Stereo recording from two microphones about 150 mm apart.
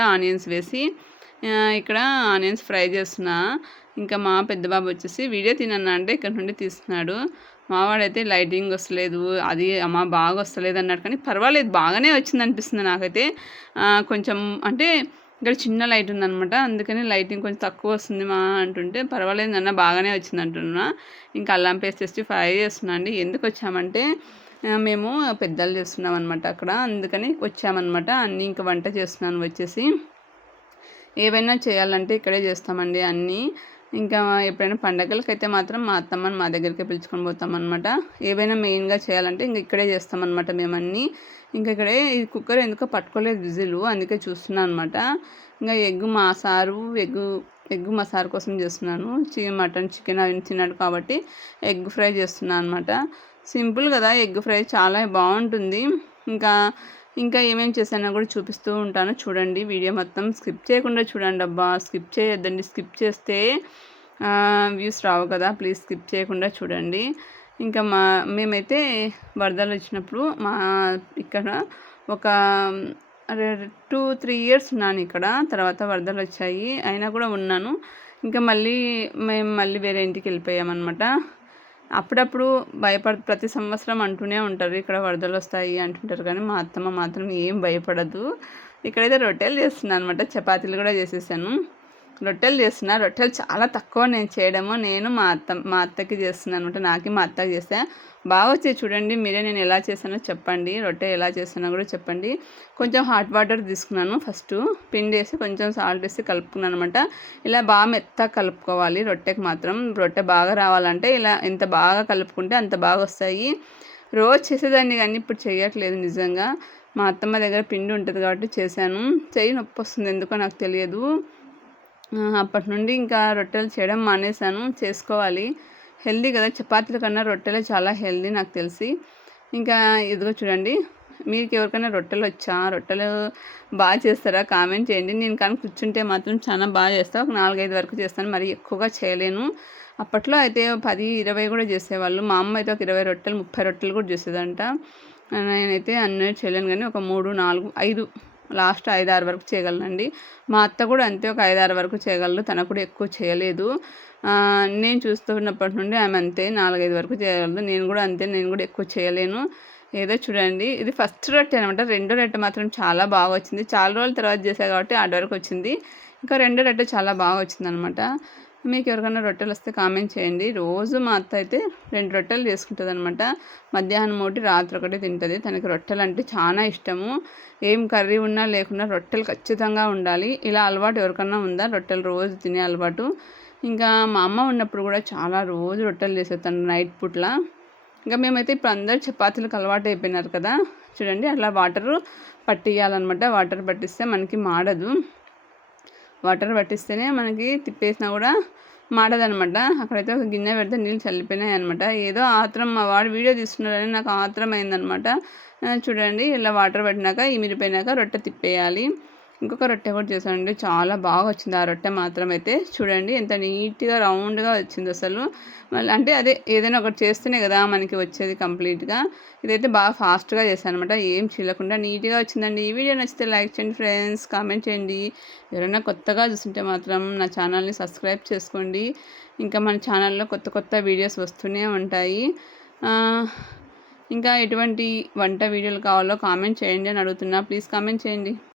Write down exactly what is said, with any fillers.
Onions వేసి ఇక్కడ onions fry చేస్తున్నా. ఇంకా మా పెద్ద బాబు వచ్చేసి వీడియో తినన్నా అంటే ఇక్కడ నుండి తీస్తున్నాడు. మావాడైతే లైటింగ్ వస్తలేదు, అది అమ్మ బాగా వస్తలేదు అన్నాడు. కానీ పర్వాలేదు, బాగానే వచ్చింది అనిపిస్తుంది నాకైతే. కొంచెం అంటే ఇక్కడ చిన్న లైట్ ఉందనమాట, అందుకని లైటింగ్ కొంచెం తక్కువ వస్తుంది మా అంటుంటే పర్వాలేదు అన్న బాగానే వచ్చింది అంటున్నా. ఇంకా అల్లం పేస్ట్ వేసి ఫ్రై చేస్తున్నా అండి. ఎందుకు వచ్చామంటే మేము పెద్దలు చేస్తున్నాం అనమాట అక్కడ, అందుకని వచ్చామన్నమాట. అన్నీ ఇంకా వంట చేస్తున్నాను వచ్చేసి. ఏవైనా చేయాలంటే ఇక్కడే చేస్తామండి అన్నీ. ఇంకా ఎప్పుడైనా పండగలకైతే మాత్రం మా అత్తమ్మని మా దగ్గరికి పిలుచుకొని పోతామన్నమాట. ఏవైనా మెయిన్గా చేయాలంటే ఇంక ఇక్కడే చేస్తామన్నమాట మేమన్నీ. ఇంకా ఇక్కడే ఈ కుక్కర్ ఎందుకో పట్టుకోలేదు విజిల్, అందుకే చూస్తున్నాను అనమాట. ఇంకా egg Masaru egg egg Masaru కోసం చేస్తున్నాను. చి మటన్ చికెన్ అవి తిన్నాడు కాబట్టి ఎగ్ ఫ్రై చేస్తున్నాను అనమాట. సింపుల్ కదా ఎగ్ ఫ్రై, చాలా బాగుంటుంది. ఇంకా ఇంకా ఏమేమి చేశానో కూడా చూపిస్తూ ఉంటాను, చూడండి. వీడియో మొత్తం స్కిప్ చేయకుండా చూడండి. అబ్బా స్కిప్ చేయొద్దండి, స్కిప్ చేస్తే వ్యూస్ రావు కదా, ప్లీజ్ స్కిప్ చేయకుండా చూడండి. ఇంకా మా మేమైతే వరదలు వచ్చినప్పుడు మా ఇక్కడ ఒక టూ త్రీ ఇయర్స్ ఉన్నాను ఇక్కడ. తర్వాత వరదలు వచ్చాయి, అయినా కూడా ఉన్నాను. ఇంకా మళ్ళీ మేము మళ్ళీ వేరే ఇంటికి వెళ్ళిపోయామన్నమాట. అప్పుడప్పుడు భయపడ ప్రతి సంవత్సరం అంటూనే ఉంటారు ఇక్కడ వరదలు వస్తాయి అంటుంటారు, కానీ మా అత్తమ్మ మాత్రం ఏం భయపడదు. ఇక్కడైతే రొట్టెలు చేస్తున్నాను అనమాట, చపాతీలు కూడా చేసేసాను. రొట్టెలు చేస్తున్నా, రొట్టెలు చాలా తక్కువ నేను చేయడము, నేను మా అత్త మా అత్తకి చేస్తున్నాను అనమాట. నాకి మా అత్తకి చేస్తే బాగా వచ్చాయి. చూడండి మీరే నేను ఎలా చేశానో చెప్పండి, రొట్టె ఎలా చేస్తానో కూడా చెప్పండి. కొంచెం హాట్ వాటర్ తీసుకున్నాను, ఫస్ట్ పిండి వేసి కొంచెం సాల్ట్ వేసి కలుపుకున్నాను అనమాట. ఇలా బాగా మెత్తగా కలుపుకోవాలి రొట్టెకి మాత్రం. రొట్టె బాగా రావాలంటే ఇలా ఎంత బాగా కలుపుకుంటే అంత బాగా వస్తాయి. రోజు చేసేదాన్ని కానీ ఇప్పుడు చేయట్లేదు నిజంగా. మా అత్తమ్మ దగ్గర పిండి ఉంటుంది కాబట్టి చేశాను. చెయ్యి నొప్పి వస్తుంది ఎందుకో నాకు తెలియదు. అప్పటి నుండి ఇంకా రొట్టెలు చేయడం మానేశాను. చేసుకోవాలి, హెల్దీ కదా, చపాతీల కన్నా రొట్టెలే చాలా హెల్దీ నాకు తెలిసి. ఇంకా ఇదిగో చూడండి, మీకు ఎవరికైనా రొట్టెలు వచ్చా, రొట్టెలు బాగా చేస్తారా కామెంట్ చేయండి. నేను కానీ కూర్చుంటే మాత్రం చాలా బాగా చేస్తాను, ఒక నాలుగైదు వరకు చేస్తాను, మరి ఎక్కువగా చేయలేను. అప్పట్లో అయితే పది ఇరవై కూడా చేసేవాళ్ళు. మా అమ్మ అయితే ఒక ఇరవై రొట్టెలు ముప్పై రొట్టెలు కూడా చేసేదంట. నేనైతే అన్నీ చేయలేను, కానీ ఒక మూడు నాలుగు ఐదు లాస్ట్ ఐదు ఆరు వరకు చేయగలనండి. మా అత్త కూడా అంతే, ఒక ఐదు ఆరు వరకు చేయగలరు, తన కూడా ఎక్కువ చేయలేదు. నేను చూస్తున్నప్పటి నుండి ఆమె అంతే, నాలుగైదు వరకు చేయగలదు. నేను కూడా అంతే, నేను కూడా ఎక్కువ చేయలేను. ఏదో చూడండి, ఇది ఫస్ట్ రొట్టె అనమాట. రెండో రొట్టె మాత్రం చాలా బాగా వచ్చింది. చాలా రోజుల తర్వాత చేసా కాబట్టి ఆడ వరకు వచ్చింది. ఇంకా రెండో రొట్టె చాలా బాగా వచ్చింది అనమాట. మీకు ఎవరికైనా రొట్టెలు వస్తే కామెంట్ చేయండి. రోజు మా అత్త అయితే రెండు రొట్టెలు చేసుకుంటుంది అనమాట. మధ్యాహ్నం ఒకటి రాత్రి ఒకటి తింటుంది. తనకి రొట్టెలు అంటే చాలా ఇష్టము. ఏం కర్రీ ఉన్నా లేకున్నా రొట్టెలు ఖచ్చితంగా ఉండాలి. ఇలా అలవాటు ఎవరికన్నా ఉందా, రొట్టెలు రోజు తినే అలవాటు? ఇంకా మా అమ్మ ఉన్నప్పుడు కూడా చాలా రోజు రొట్టెలు చేసేస్తాను నైట్ పూట్ల. ఇంకా మేమైతే ఇప్పుడు అందరూ చపాతీలకు అలవాటు అయిపోయినారు కదా. చూడండి అట్లా వాటరు పట్టియాలన్నమాట. వాటర్ పట్టిస్తే మనకి మాడదు. వాటర్ పట్టిస్తేనే మనకి తిప్పేసినా కూడా మాడదనమాట. అక్కడైతే ఒక గిన్నె పెడితే నీళ్ళు చల్లిపోయినాయి అనమాట. ఏదో ఆత్రం, మా వాడు వీడియో తీస్తున్నాడని నాకు ఆత్రం అయిందనమాట. చూడండి ఇలా వాటర్ పట్టినాక ఇమిరిపోయినాక రొట్టె తిప్పేయాలి. ఇంకొక రొట్టె కూడా చేశానండి, చాలా బాగా వచ్చింది ఆ రొట్టె మాత్రం అయితే. చూడండి ఎంత నీట్గా రౌండ్గా వచ్చింది అసలు. మళ్ళీ అంటే అదే ఏదైనా ఒకటి చేస్తేనే కదా మనకి వచ్చేది కంప్లీట్గా. ఇదైతే బాగా ఫాస్ట్గా చేశాను అనమాట, ఏం చీలకుండా నీట్గా వచ్చిందండి. ఈ వీడియో నచ్చితే లైక్ చేయండి ఫ్రెండ్స్, కామెంట్ చేయండి. ఎవరైనా కొత్తగా చూస్తుంటే మాత్రం నా ఛానల్ని సబ్స్క్రైబ్ చేసుకోండి. ఇంకా మన ఛానల్లో కొత్త కొత్త వీడియోస్ వస్తూనే ఉంటాయి. ఇంకా ఎటువంటి వంట వీడియోలు కావాలో కామెంట్ చేయండి అని అడుగుతున్నా, ప్లీజ్ కామెంట్ చేయండి.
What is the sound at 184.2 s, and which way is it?
A woman's voice, 15° left (ahead or behind).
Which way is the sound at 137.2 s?
20° left (ahead or behind).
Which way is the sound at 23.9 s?
25° left (ahead or behind).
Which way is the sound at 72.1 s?
15° left (ahead or behind).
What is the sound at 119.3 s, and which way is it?
Speech, 20° left (ahead or behind).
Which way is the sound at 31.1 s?
20° left (ahead or behind).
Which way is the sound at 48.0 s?
25° left (ahead or behind).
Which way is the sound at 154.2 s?
20° left (ahead or behind).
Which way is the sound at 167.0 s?
20° left (ahead or behind).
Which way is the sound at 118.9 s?
10° left (ahead or behind).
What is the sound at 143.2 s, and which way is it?
A woman's voice, 20° left (ahead or behind).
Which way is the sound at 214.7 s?
20° left (ahead or behind).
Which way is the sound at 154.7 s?
15° left (ahead or behind).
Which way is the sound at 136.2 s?
35° left (ahead or behind).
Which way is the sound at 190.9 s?
15° left (ahead or behind).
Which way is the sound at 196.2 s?
20° left (ahead or behind).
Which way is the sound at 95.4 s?
20° left (ahead or behind).